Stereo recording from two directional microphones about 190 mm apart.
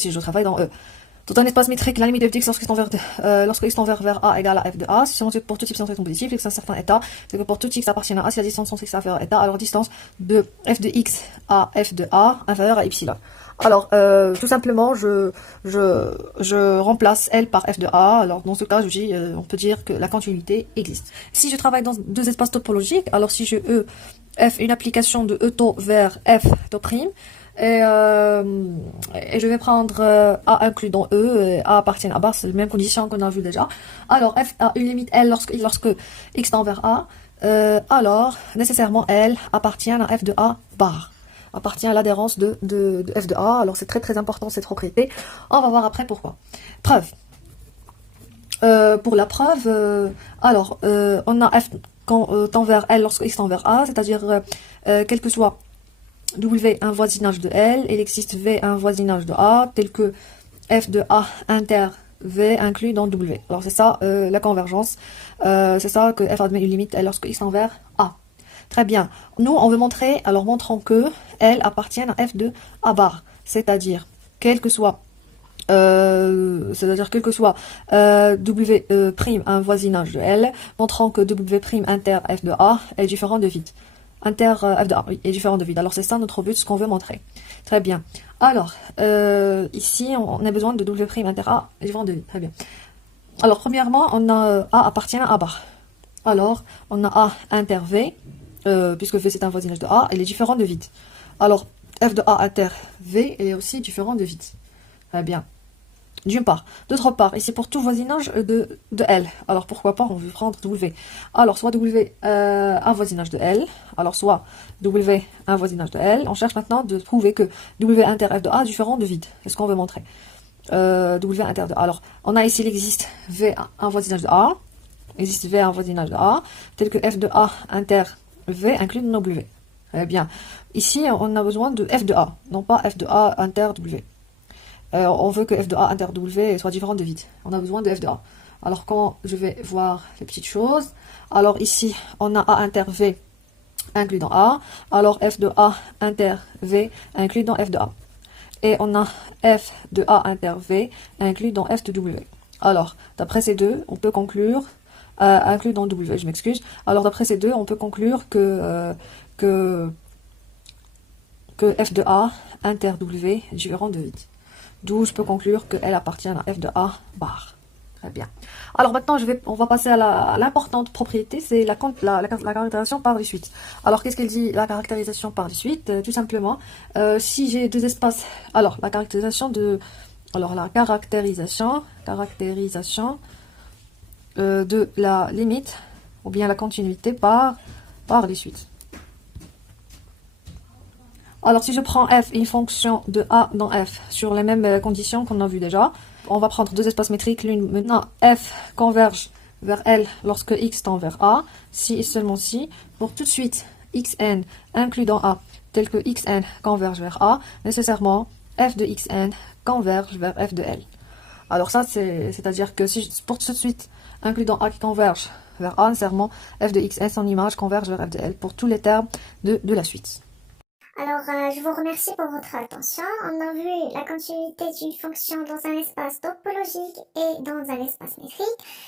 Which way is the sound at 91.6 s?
45° left (ahead or behind).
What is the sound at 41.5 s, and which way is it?
Speech, 25° left (ahead or behind).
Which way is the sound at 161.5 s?
30° left (ahead or behind).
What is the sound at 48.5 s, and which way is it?
Speech, 40° left (ahead or behind).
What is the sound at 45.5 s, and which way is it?
Speech, 40° left (ahead or behind).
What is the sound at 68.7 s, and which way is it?
Speech, 35° left (ahead or behind).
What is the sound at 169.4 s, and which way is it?
A woman's voice, 35° left (ahead or behind).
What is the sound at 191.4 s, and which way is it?
Speech, 35° left (ahead or behind).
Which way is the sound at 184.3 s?
25° left (ahead or behind).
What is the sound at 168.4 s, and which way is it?
A woman's voice, 5° left (ahead or behind).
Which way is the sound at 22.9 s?
45° left (ahead or behind).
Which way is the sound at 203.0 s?
40° left (ahead or behind).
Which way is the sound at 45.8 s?
45° left (ahead or behind).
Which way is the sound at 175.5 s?
30° left (ahead or behind).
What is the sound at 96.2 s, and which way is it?
Speech, 45° left (ahead or behind).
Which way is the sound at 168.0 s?
20° left (ahead or behind).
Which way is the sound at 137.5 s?
45° left (ahead or behind).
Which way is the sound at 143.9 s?
40° left (ahead or behind).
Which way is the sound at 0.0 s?
40° left (ahead or behind).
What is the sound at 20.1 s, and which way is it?
Speech, 50° left (ahead or behind).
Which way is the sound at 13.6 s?
10° left (ahead or behind).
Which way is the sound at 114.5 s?
35° left (ahead or behind).